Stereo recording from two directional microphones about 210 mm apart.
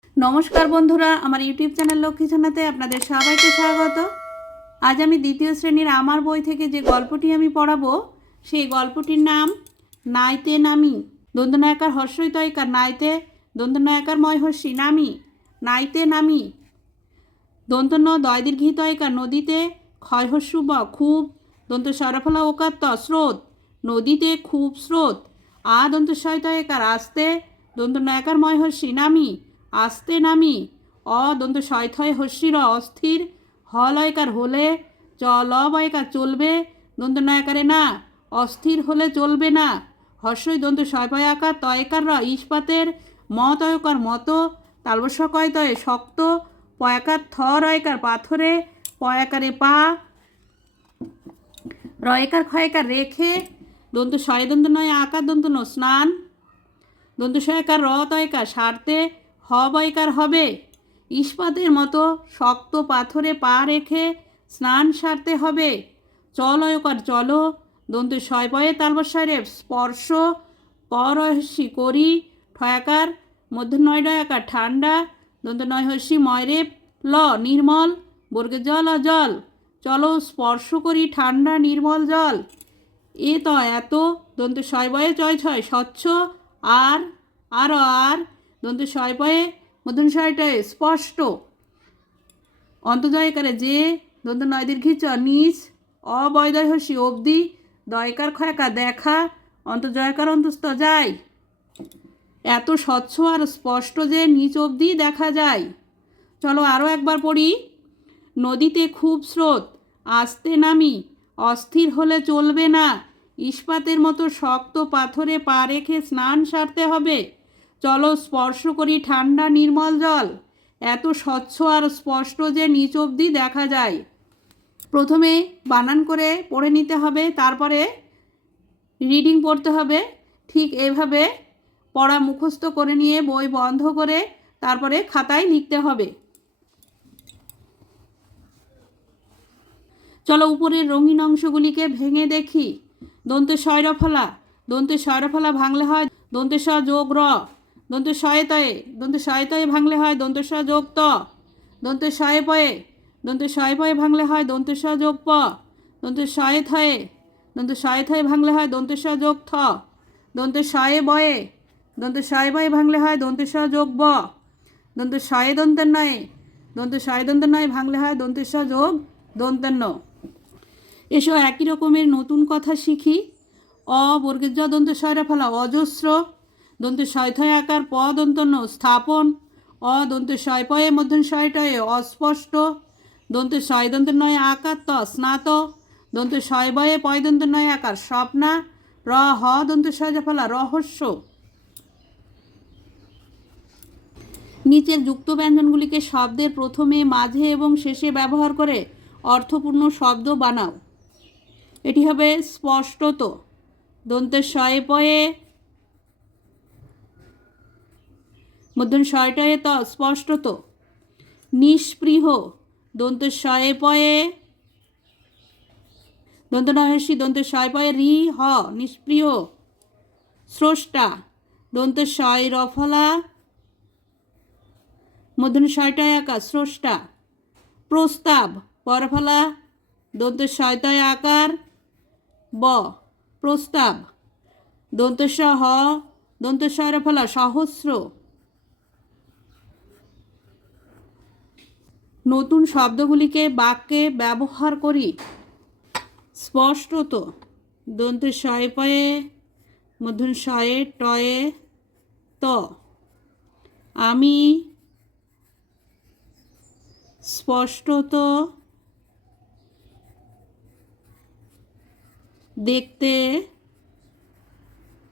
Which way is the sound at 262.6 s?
25° left (ahead or behind).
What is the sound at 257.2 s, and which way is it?
Speech, 30° left (ahead or behind).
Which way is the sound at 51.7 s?
10° left (ahead or behind).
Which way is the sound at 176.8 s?
20° left (ahead or behind).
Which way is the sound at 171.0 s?
25° left (ahead or behind).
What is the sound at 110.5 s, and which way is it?
A woman's voice, 20° left (ahead or behind).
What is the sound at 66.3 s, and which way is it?
Speech, 20° left (ahead or behind).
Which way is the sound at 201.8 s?
25° left (ahead or behind).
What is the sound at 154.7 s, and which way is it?
Speech, 20° left (ahead or behind).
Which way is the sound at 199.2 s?
25° left (ahead or behind).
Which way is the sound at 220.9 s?
25° left (ahead or behind).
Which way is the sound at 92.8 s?
20° left (ahead or behind).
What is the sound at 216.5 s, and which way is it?
Speech, 25° left (ahead or behind).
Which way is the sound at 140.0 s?
25° left (ahead or behind).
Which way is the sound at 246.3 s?
30° left (ahead or behind).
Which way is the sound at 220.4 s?
30° left (ahead or behind).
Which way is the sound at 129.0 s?
20° left (ahead or behind).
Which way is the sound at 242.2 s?
25° left (ahead or behind).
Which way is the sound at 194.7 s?
25° left (ahead or behind).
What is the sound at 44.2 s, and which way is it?
Speech, 15° left (ahead or behind).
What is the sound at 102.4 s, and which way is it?
Speech, 20° left (ahead or behind).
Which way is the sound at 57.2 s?
25° left (ahead or behind).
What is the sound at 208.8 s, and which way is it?
Speech, 25° left (ahead or behind).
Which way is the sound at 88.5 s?
20° left (ahead or behind).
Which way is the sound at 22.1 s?
20° left (ahead or behind).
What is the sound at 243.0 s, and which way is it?
Speech, 25° left (ahead or behind).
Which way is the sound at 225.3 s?
25° left (ahead or behind).